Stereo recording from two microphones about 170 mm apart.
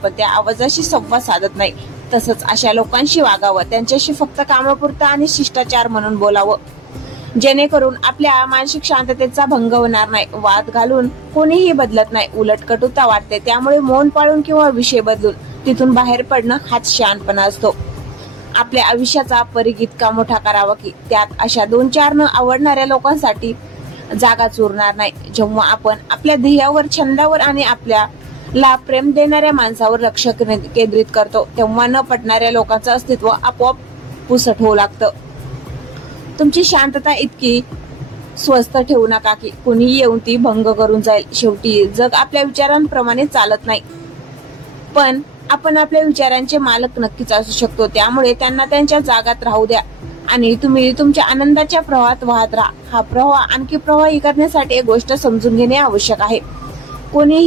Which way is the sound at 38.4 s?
35° right (ahead or behind).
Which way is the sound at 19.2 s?
35° right (ahead or behind).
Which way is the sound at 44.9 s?
35° right (ahead or behind).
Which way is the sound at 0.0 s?
40° right (ahead or behind).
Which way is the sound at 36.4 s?
35° right (ahead or behind).